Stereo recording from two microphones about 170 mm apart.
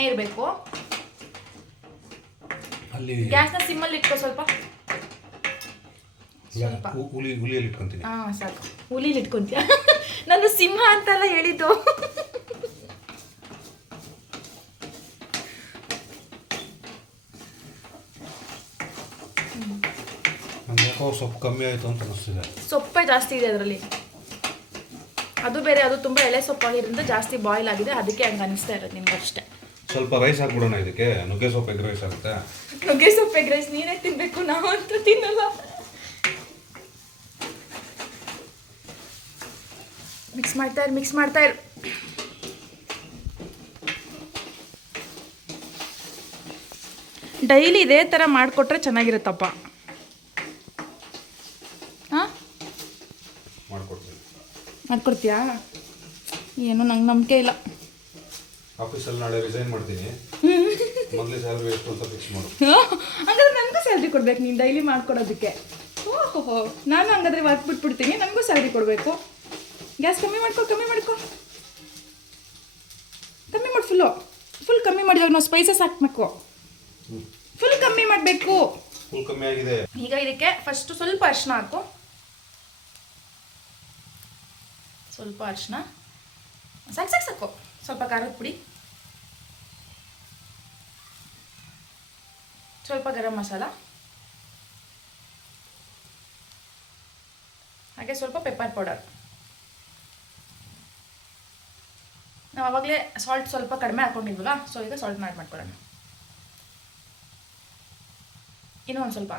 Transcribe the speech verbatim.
ಇರಬೇಕು. ಅಲ್ಲಿ ಗ್ಯಾಸ್ನ ಸಿಮ್ಮಲ್ಲಿ ಇಟ್ಕೋ ಸ್ವಲ್ಪ ಸ್ವಲ್ಪ ಉಲಿ ಉಲಿಯಲ್ಲಿ ಇಟ್ಕೊಂತೀನಿ. ಹಾಂ ಸಾಕು, ಉಲಿಲಿ ಇಟ್ಕೊಂತೀಯ. ನಾನು ಸಿಂಹ ಅಂತೆಲ್ಲ ಹೇಳಿದ್ದು. ಸೊಪ್ಪು ಕಮ್ಮಿ ಆಯಿತು ಅಂತ ಅನಿಸ್ತಿದೆ. ಸೊಪ್ಪೇ ಜಾಸ್ತಿ ಇದೆ ಅದರಲ್ಲಿ. ಅದು ಬೇರೆ, ಅದು ತುಂಬ ಎಳೆ ಸೊಪ್ಪಾಗಿರೋದ್ರಿಂದ ಜಾಸ್ತಿ ಬಾಯ್ಲ್ ಆಗಿದೆ, ಅದಕ್ಕೆ ಹಂಗೆ ಅನಿಸ್ತಾ ಇರೋದು ನಿಮ್ಗೆ ಅಷ್ಟೇ. ಸ್ವಲ್ಪ ರೈಸ್ ಹಾಕ್ಬಿಡೋಣ ಇದಕ್ಕೆ, ನುಗ್ಗೆ ಸೊಪ್ಪು ಎಗ್ ರೈಸ್ ಆಗುತ್ತೆ. ನುಗ್ಗೆ ಸೊಪ್ಪು ಎಗ್ ರೈಸ್ ನೀನೇ ತಿನ್ನಬೇಕು, ನಾವಂತೂ ತಿನ್ನಲ್ಲ. ಮಿಕ್ಸ್ ಮಾಡ್ತಾ ಇರು ಮಿಕ್ಸ್ ಮಾಡ್ತಾ ಇರು ಡೈಲಿ ಇದೇ ಥರ ಮಾಡಿಕೊಟ್ರೆ ಚೆನ್ನಾಗಿರುತ್ತಪ್ಪ. ಹಾಂ ಮಾಡ್ಕೊಡ್ತೀನಿ. ಮಾಡ್ಕೊಡ್ತೀಯಾ? ಏನೋ ನಂಗೆ ನಂಬಿಕೆ ಇಲ್ಲ. ಆಫೀಸಲ್ಲಿ ನಾಳೆ ರಿಸೈನ್ ಮಾಡ್ತೀನಿ. ಮೊದಲೇ ಸ್ಯಾಲ್ರಿ ಎಷ್ಟು ಅಂತ ಫಿಕ್ಸ್ ಮಾಡು. ಹಂಗಾದ್ರೆ ನನಗೂ ಸ್ಯಾಲ್ರಿ ಕೊಡ್ಬೇಕು ನೀನು ಡೈಲಿ ಮಾಡ್ಕೊಡೋದಕ್ಕೆ. ಓಹೋ, ನಾನು ಹಂಗಾದ್ರೆ ವರ್ಕ್ ಬಿಟ್ಬಿಡ್ತೀನಿ, ನನಗೂ ಸ್ಯಾಲ್ರಿ ಕೊಡಬೇಕು. ಗ್ಯಾಸ್ ಕಮ್ಮಿ ಮಾಡ್ಕೊ ಕಮ್ಮಿ ಮಾಡ್ಕೊ ಕಮ್ಮಿ ಮಾಡಿ ಫುಲ್ಲು ಫುಲ್ ಕಮ್ಮಿ ಮಾಡಿದಾಗ ನಾವು ಸ್ಪೈಸಸ್ ಹಾಕಬೇಕು. ಫುಲ್ ಕಮ್ಮಿ ಮಾಡಬೇಕು. ಫುಲ್ ಕಮ್ಮಿ ಆಗಿದೆ. ಈಗ ಇದಕ್ಕೆ ಫಸ್ಟ್ ಸ್ವಲ್ಪ ಅರಿಶಿನ ಹಾಕು. ಸ್ವಲ್ಪ ಅರಿಶಿನ ಸಾಕು ಸಾಕು ಸಾಕು. ಸ್ವಲ್ಪ ಖಾರದ ಪುಡಿ, ಸ್ವಲ್ಪ ಗರಂ ಮಸಾಲ, ಹಾಗೆ ಸ್ವಲ್ಪ ಪೆಪ್ಪರ್ ಪೌಡರ್. ನಾವು ಆವಾಗಲೇ ಸಾಲ್ಟ್ ಸ್ವಲ್ಪ ಕಡಿಮೆ ಹಾಕ್ಕೊಂಡಿದ್ವಲ್ಲ, ಸೊ ಈಗ ಸಾಲ್ಟ್ ಆ್ಯಡ್ ಮಾಡ್ಕೊಳ್ಳೋಣ. ಇನ್ನೂ ಒಂದು ಸ್ವಲ್ಪ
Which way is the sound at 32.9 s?
15° left (ahead or behind).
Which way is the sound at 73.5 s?
60° left (ahead or behind).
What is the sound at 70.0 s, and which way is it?
Speech, 60° left (ahead or behind).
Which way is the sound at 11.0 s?
15° left (ahead or behind).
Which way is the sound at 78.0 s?
60° left (ahead or behind).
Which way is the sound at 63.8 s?
65° left (ahead or behind).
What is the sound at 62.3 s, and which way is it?
Speech, 50° left (ahead or behind).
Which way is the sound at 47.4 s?
Centre (ahead or behind).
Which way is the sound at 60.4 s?
65° left (ahead or behind).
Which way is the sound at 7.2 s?
60° left (ahead or behind).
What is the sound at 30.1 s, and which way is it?
Speech, 60° left (ahead or behind).